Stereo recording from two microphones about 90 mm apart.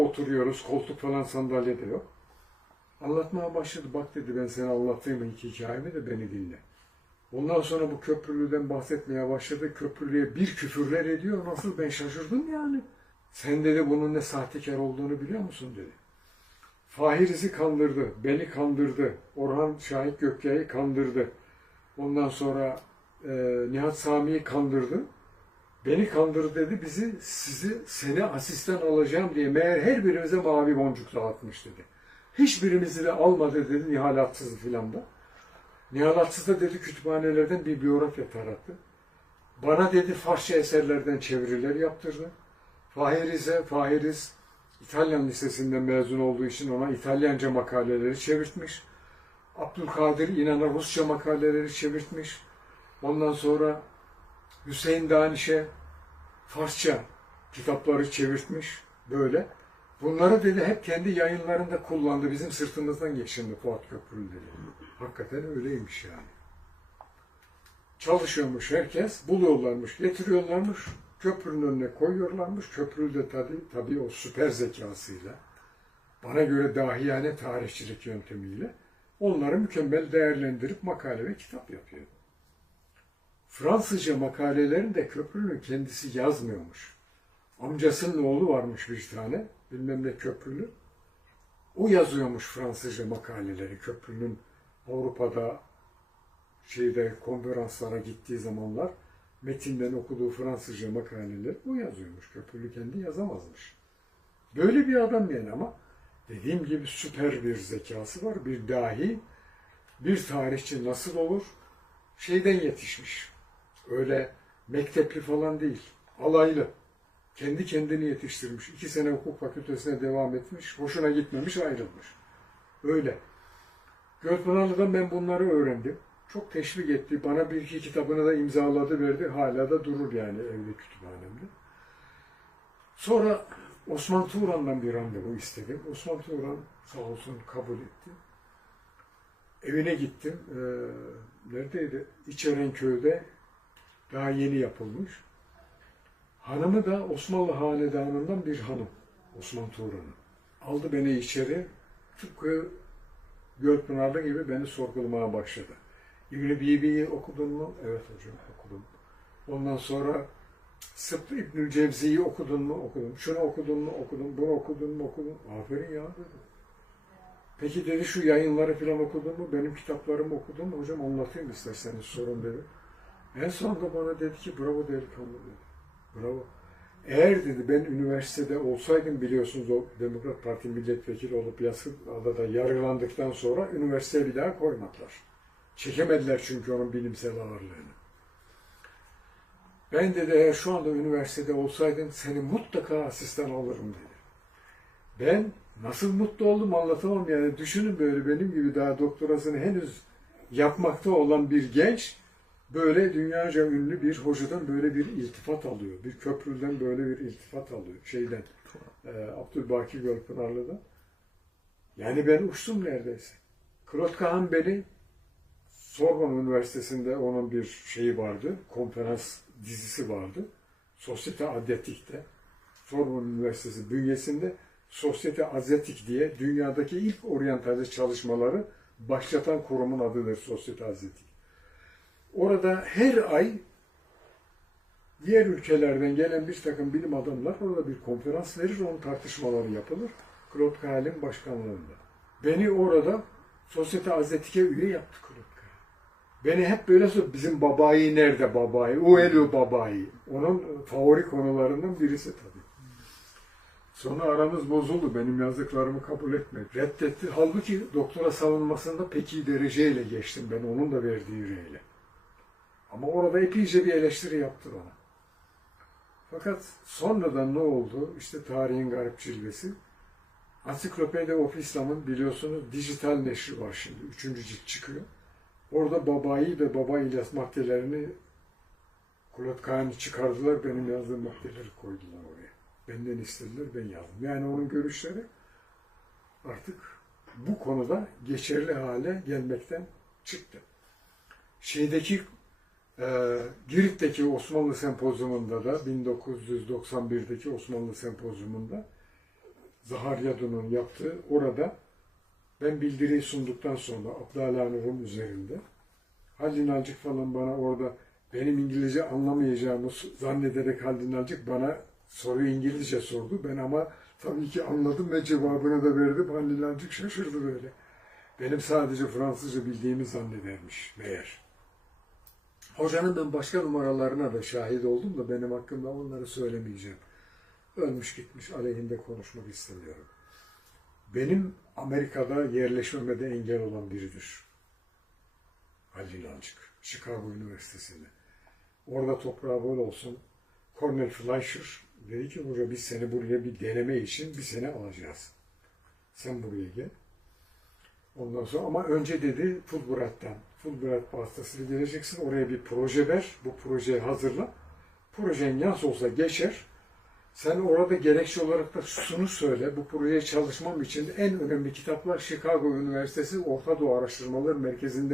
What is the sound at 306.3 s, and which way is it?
A man's voice, centre (ahead or behind).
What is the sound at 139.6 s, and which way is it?
A man's voice, centre (ahead or behind).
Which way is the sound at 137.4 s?
Centre (ahead or behind).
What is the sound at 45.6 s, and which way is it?
A man's voice, centre (ahead or behind).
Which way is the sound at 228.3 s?
Centre (ahead or behind).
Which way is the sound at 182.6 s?
Centre (ahead or behind).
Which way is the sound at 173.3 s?
Centre (ahead or behind).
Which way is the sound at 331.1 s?
Centre (ahead or behind).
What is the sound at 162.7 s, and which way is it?
Speech, 10° left (ahead or behind).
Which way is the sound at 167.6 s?
Centre (ahead or behind).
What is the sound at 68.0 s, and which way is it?
A man's voice, centre (ahead or behind).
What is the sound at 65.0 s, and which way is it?
A man's voice, centre (ahead or behind).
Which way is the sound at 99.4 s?
Centre (ahead or behind).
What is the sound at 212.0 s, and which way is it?
Speech, centre (ahead or behind).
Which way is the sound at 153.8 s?
Centre (ahead or behind).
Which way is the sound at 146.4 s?
Centre (ahead or behind).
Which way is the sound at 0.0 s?
Centre (ahead or behind).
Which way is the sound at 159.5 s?
Centre (ahead or behind).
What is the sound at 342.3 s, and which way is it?
Speech, centre (ahead or behind).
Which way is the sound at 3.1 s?
Centre (ahead or behind).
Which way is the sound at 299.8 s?
Centre (ahead or behind).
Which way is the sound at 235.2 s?
Centre (ahead or behind).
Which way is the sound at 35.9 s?
Centre (ahead or behind).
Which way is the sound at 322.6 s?
Centre (ahead or behind).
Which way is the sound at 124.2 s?
Centre (ahead or behind).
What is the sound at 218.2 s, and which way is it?
Speech, 25° left (ahead or behind).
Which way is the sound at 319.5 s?
Centre (ahead or behind).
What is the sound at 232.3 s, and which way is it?
Speech, centre (ahead or behind).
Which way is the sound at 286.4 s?
Centre (ahead or behind).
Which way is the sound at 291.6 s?
Centre (ahead or behind).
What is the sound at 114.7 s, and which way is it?
Speech, centre (ahead or behind).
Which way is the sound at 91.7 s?
Centre (ahead or behind).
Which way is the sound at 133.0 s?
Centre (ahead or behind).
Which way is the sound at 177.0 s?
Centre (ahead or behind).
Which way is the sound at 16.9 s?
Centre (ahead or behind).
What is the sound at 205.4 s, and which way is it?
Speech, centre (ahead or behind).